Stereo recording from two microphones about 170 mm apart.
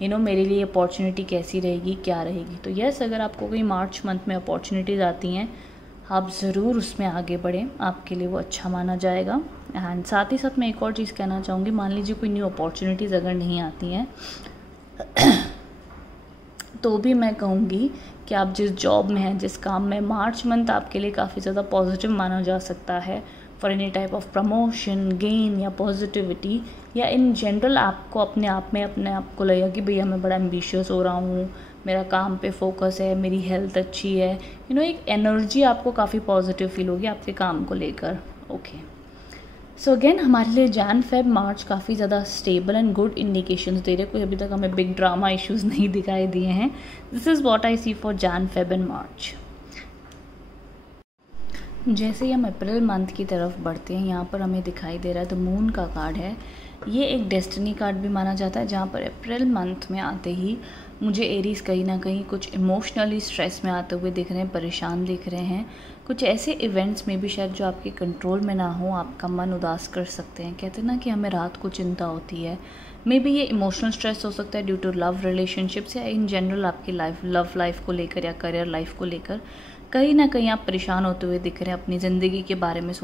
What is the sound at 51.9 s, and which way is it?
A woman's voice, 10° left (ahead or behind).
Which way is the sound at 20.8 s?
5° left (ahead or behind).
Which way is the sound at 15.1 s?
15° right (ahead or behind).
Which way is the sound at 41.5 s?
20° left (ahead or behind).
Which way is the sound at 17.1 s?
5° left (ahead or behind).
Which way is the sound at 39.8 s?
15° left (ahead or behind).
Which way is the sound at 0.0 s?
Centre (ahead or behind).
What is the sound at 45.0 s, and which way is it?
A woman's voice, 5° left (ahead or behind).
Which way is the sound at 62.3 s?
5° right (ahead or behind).